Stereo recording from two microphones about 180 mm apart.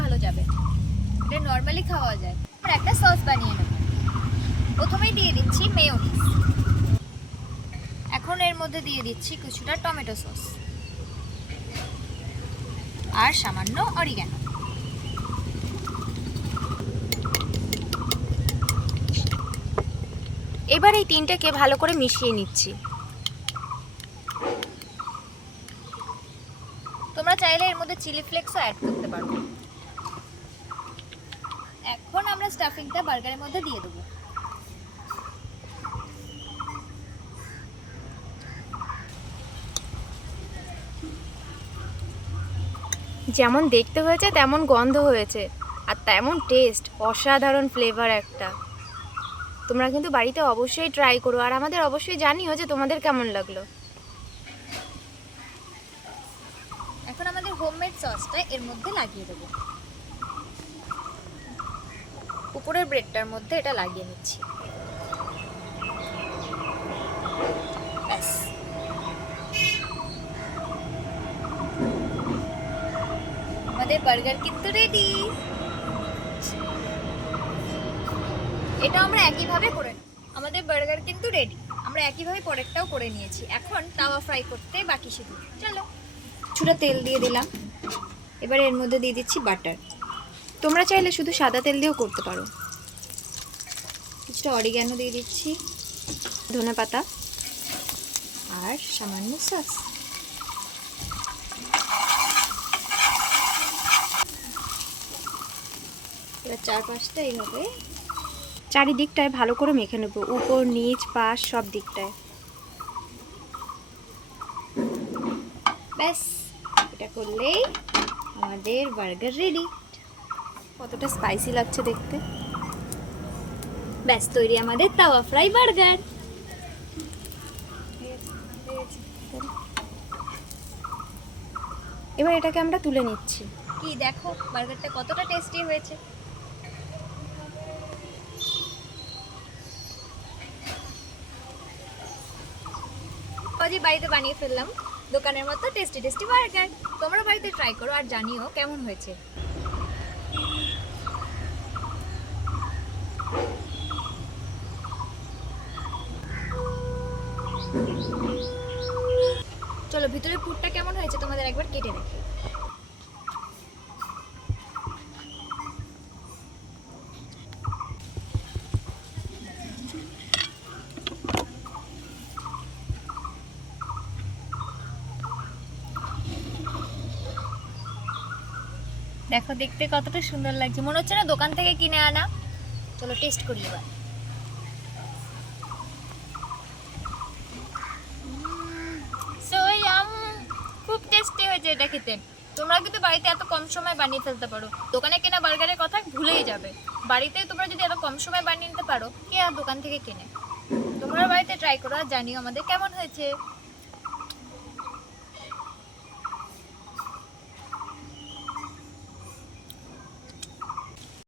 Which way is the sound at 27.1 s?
10° left (ahead or behind).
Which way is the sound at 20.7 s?
10° left (ahead or behind).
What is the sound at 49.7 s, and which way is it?
Speech, 10° left (ahead or behind).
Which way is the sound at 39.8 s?
20° left (ahead or behind).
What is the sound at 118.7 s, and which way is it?
Speech, 40° right (ahead or behind).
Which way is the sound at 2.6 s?
20° left (ahead or behind).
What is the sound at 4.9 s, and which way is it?
Speech, 15° left (ahead or behind).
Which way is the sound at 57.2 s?
15° left (ahead or behind).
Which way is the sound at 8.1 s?
10° left (ahead or behind).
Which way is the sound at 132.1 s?
5° left (ahead or behind).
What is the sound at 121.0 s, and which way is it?
A woman's voice, centre (ahead or behind).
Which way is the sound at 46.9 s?
10° left (ahead or behind).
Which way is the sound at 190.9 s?
10° left (ahead or behind).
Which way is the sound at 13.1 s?
5° left (ahead or behind).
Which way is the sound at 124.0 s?
20° left (ahead or behind).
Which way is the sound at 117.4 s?
40° right (ahead or behind).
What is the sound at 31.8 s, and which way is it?
Speech, 15° left (ahead or behind).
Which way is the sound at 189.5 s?
15° left (ahead or behind).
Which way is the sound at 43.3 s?
10° left (ahead or behind).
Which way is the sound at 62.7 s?
15° left (ahead or behind).